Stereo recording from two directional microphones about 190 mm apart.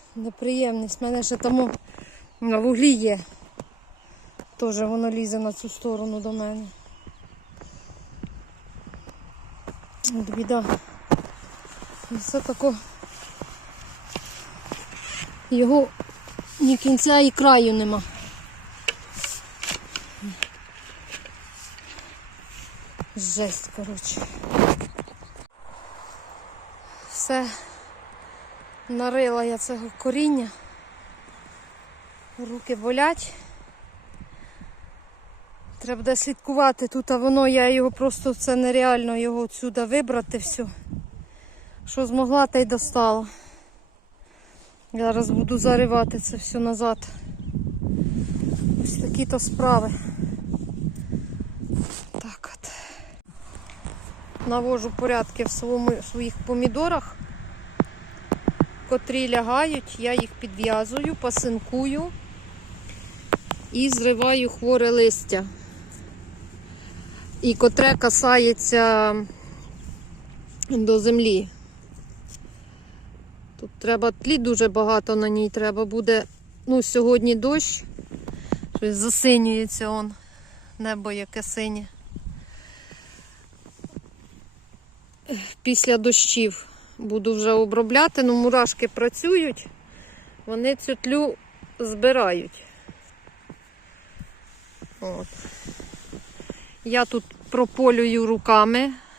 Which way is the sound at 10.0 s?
40° left (ahead or behind).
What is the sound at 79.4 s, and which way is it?
A woman's voice, 10° left (ahead or behind).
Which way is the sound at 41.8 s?
5° left (ahead or behind).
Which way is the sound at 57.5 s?
75° left (ahead or behind).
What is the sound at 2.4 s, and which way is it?
A woman's voice, 10° left (ahead or behind).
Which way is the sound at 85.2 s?
30° left (ahead or behind).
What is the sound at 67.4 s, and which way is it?
Speech, 25° left (ahead or behind).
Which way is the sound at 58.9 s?
5° left (ahead or behind).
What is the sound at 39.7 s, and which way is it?
Speech, 5° left (ahead or behind).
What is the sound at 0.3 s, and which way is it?
Speech, 20° left (ahead or behind).